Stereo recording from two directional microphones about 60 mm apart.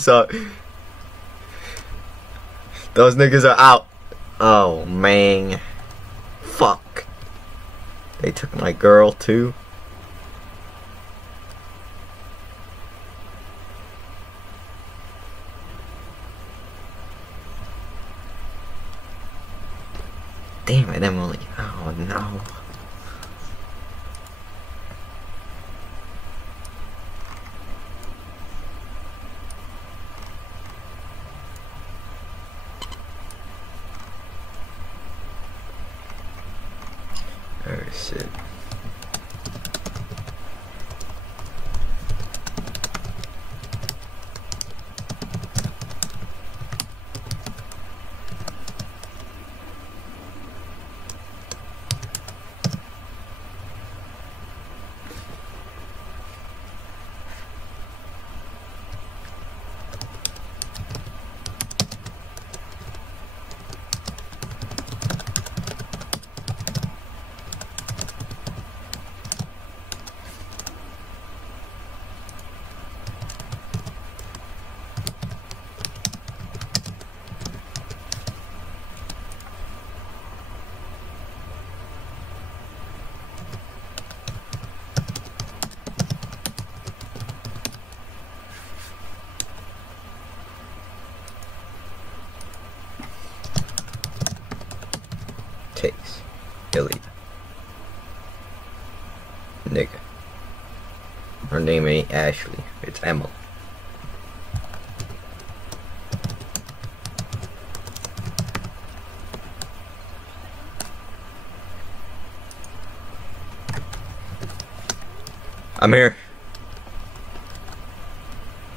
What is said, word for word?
So those niggas are out. Oh man. Fuck. They took my girl too. Damn it, Emily. Oh no. Oh shit. Takes. Elite. Nigga. Her name ain't Ashley. It's Emily. I'm here.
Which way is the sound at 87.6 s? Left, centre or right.
Centre.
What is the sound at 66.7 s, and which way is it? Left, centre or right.
Typing, left.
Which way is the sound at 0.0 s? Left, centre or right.
Centre.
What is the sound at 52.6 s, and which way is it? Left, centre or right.
Clicking, centre.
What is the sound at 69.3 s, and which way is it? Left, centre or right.
Computer keyboard, left.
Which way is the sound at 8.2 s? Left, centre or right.
Centre.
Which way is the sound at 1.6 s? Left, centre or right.
Centre.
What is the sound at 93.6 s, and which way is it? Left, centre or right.
Typing, left.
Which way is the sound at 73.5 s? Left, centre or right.
Centre.